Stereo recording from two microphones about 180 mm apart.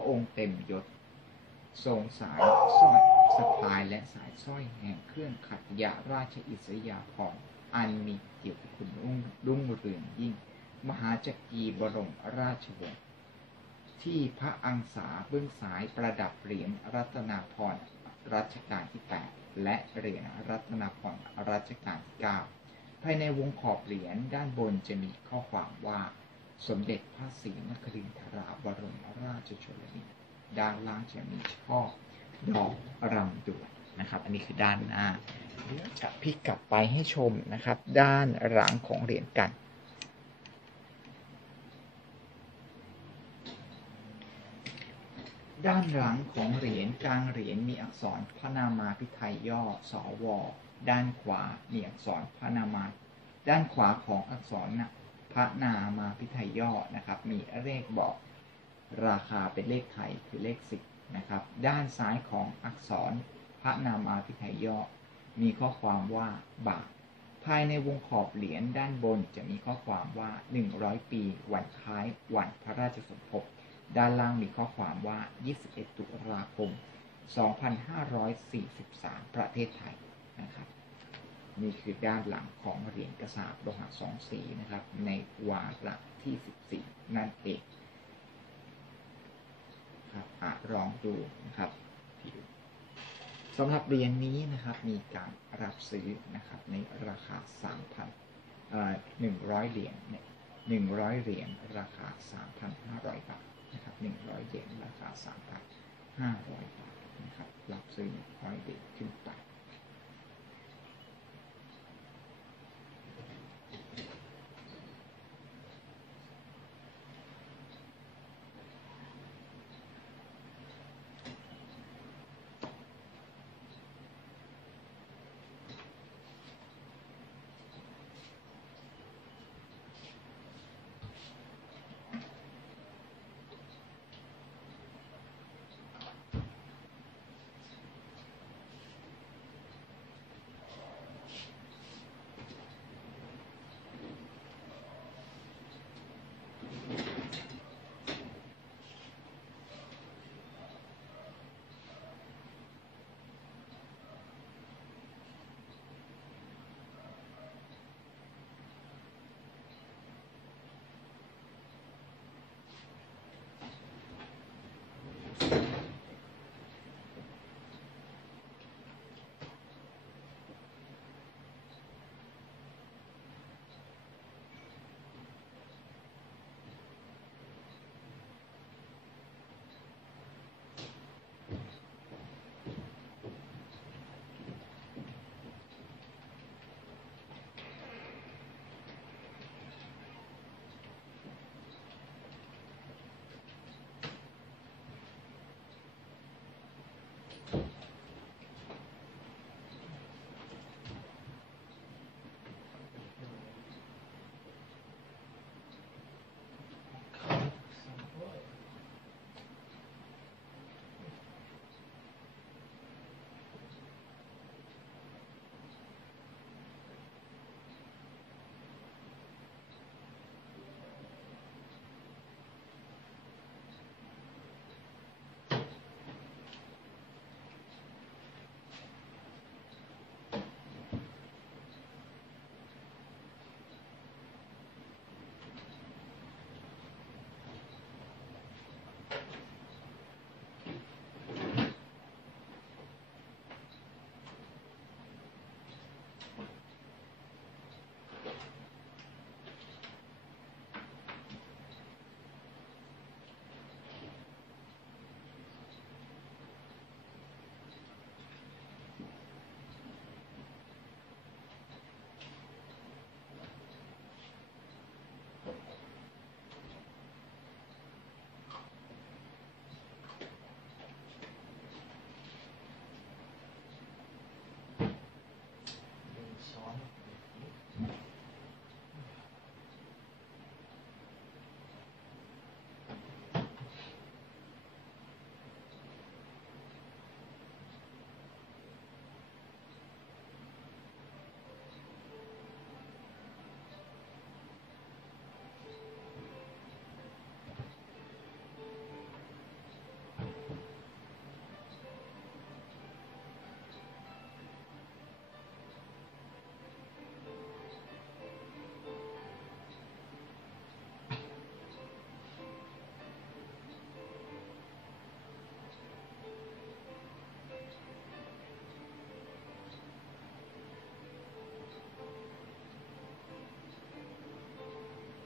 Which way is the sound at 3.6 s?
65° left (ahead or behind).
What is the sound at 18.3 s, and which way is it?
Speech, 75° left (ahead or behind).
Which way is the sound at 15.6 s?
70° left (ahead or behind).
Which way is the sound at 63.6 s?
65° left (ahead or behind).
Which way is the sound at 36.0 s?
50° left (ahead or behind).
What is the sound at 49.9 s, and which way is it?
Speech, 60° left (ahead or behind).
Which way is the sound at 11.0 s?
65° left (ahead or behind).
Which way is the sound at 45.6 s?
60° left (ahead or behind).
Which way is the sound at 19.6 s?
65° left (ahead or behind).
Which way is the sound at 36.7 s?
25° left (ahead or behind).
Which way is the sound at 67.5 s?
65° left (ahead or behind).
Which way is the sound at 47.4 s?
65° left (ahead or behind).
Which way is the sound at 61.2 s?
65° left (ahead or behind).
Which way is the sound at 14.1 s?
80° left.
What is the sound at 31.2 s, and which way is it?
Speech, 70° left (ahead or behind).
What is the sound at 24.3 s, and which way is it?
Speech, 65° left (ahead or behind).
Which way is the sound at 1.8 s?
70° left (ahead or behind).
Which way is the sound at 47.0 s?
70° left (ahead or behind).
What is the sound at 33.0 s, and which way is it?
Speech, 65° left (ahead or behind).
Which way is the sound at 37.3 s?
10° left (ahead or behind).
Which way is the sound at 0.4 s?
65° left (ahead or behind).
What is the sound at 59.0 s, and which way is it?
Speech, 70° left (ahead or behind).